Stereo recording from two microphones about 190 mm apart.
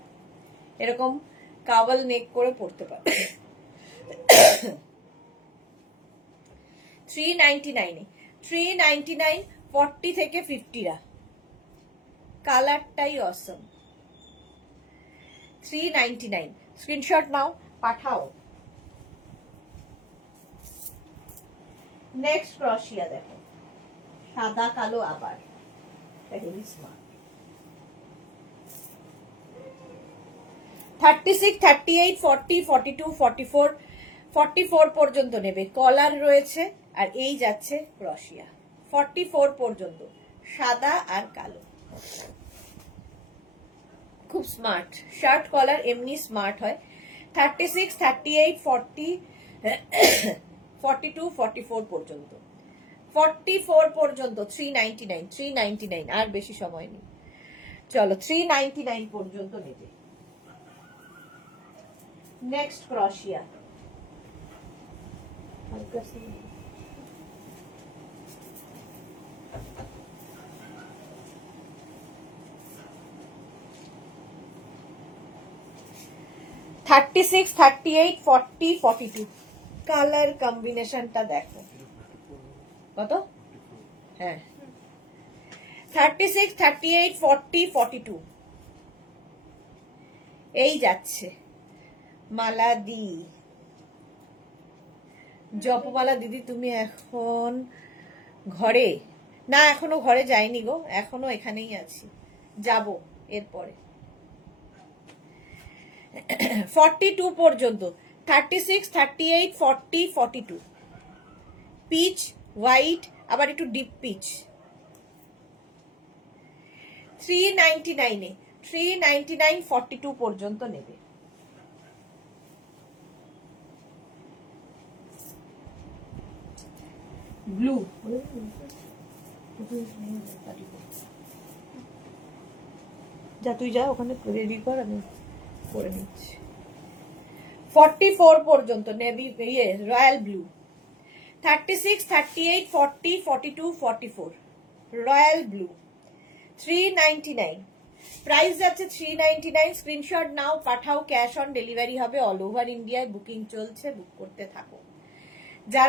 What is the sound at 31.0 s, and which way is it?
A woman's voice, 20° right (ahead or behind).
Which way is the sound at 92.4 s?
15° right (ahead or behind).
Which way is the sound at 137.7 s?
20° right (ahead or behind).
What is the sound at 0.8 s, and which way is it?
Speech, 15° right (ahead or behind).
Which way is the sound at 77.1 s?
10° right (ahead or behind).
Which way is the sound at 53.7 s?
15° right (ahead or behind).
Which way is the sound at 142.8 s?
10° right (ahead or behind).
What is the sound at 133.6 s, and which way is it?
A woman's voice, centre (ahead or behind).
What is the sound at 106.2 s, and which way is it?
A woman's voice, 15° right (ahead or behind).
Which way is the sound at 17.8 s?
Centre (ahead or behind).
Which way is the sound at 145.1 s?
15° right (ahead or behind).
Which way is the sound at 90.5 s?
20° right (ahead or behind).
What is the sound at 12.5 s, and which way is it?
Speech, 15° right (ahead or behind).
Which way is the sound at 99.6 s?
15° right (ahead or behind).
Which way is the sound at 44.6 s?
15° right (ahead or behind).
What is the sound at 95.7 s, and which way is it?
Speech, 15° right (ahead or behind).